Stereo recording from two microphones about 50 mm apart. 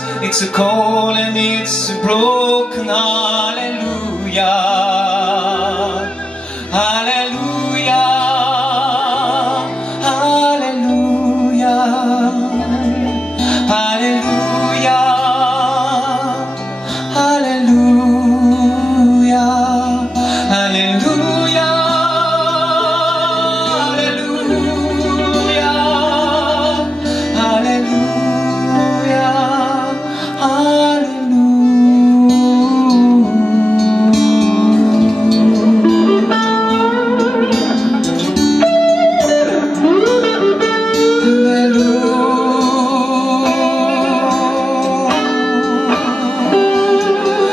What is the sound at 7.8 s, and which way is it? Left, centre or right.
Music, left.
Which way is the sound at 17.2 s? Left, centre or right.
Centre.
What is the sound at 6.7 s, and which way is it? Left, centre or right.
Mantra, left.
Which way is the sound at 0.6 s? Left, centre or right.
Centre.